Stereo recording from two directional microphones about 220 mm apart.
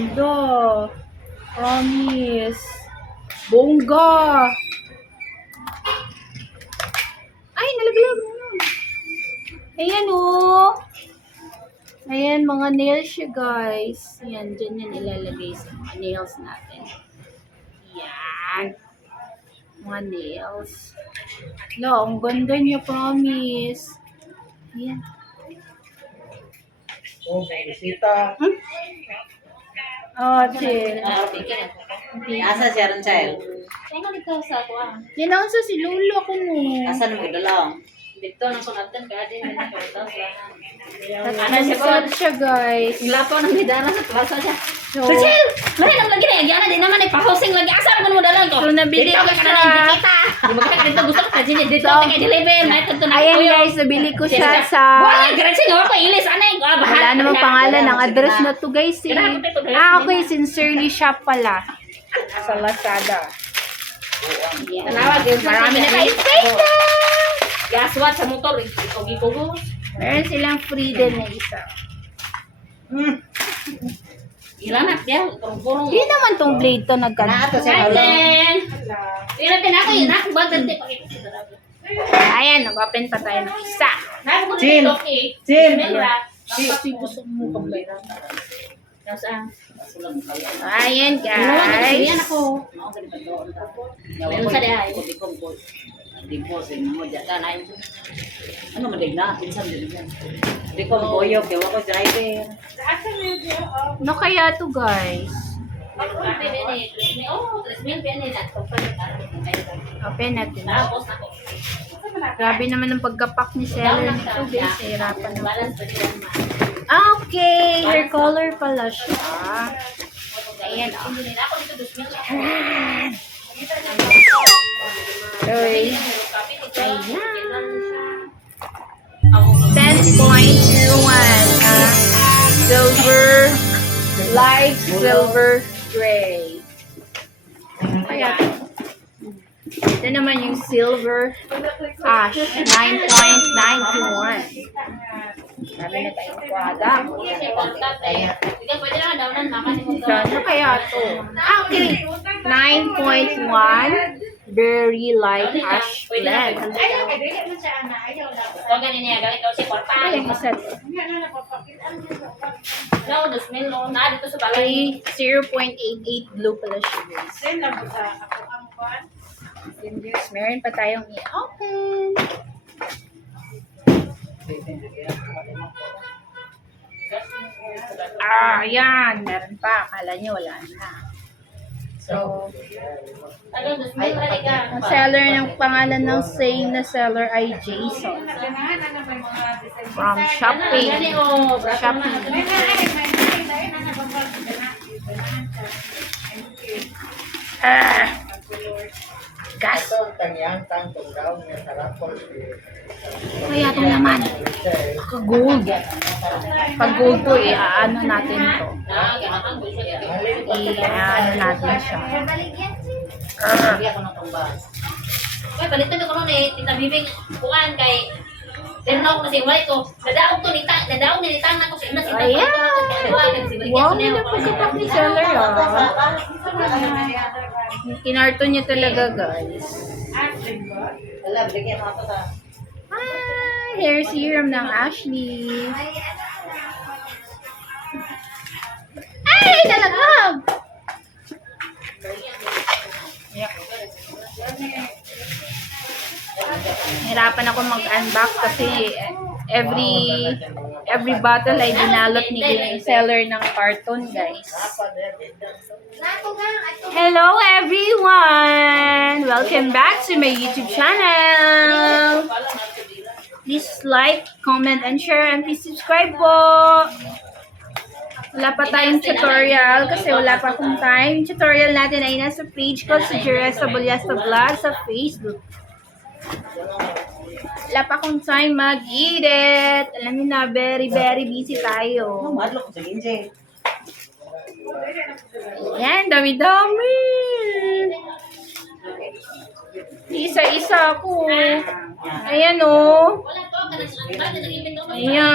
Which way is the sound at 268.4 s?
5° left (ahead or behind).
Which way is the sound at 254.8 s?
30° left (ahead or behind).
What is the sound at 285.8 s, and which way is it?
A child's voice, 5° left (ahead or behind).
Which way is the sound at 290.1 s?
10° left (ahead or behind).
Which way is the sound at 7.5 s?
5° left (ahead or behind).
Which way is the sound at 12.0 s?
5° left (ahead or behind).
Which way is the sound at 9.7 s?
5° left (ahead or behind).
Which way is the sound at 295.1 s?
Centre (ahead or behind).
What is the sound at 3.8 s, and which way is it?
A woman's voice, centre (ahead or behind).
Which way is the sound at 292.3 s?
5° left (ahead or behind).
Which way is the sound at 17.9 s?
5° left (ahead or behind).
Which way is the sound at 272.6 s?
Centre (ahead or behind).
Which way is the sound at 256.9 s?
5° left (ahead or behind).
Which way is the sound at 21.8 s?
5° left (ahead or behind).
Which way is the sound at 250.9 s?
5° left (ahead or behind).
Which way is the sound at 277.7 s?
10° left (ahead or behind).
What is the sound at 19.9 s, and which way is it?
A woman's voice, 5° left (ahead or behind).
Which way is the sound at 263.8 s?
Centre (ahead or behind).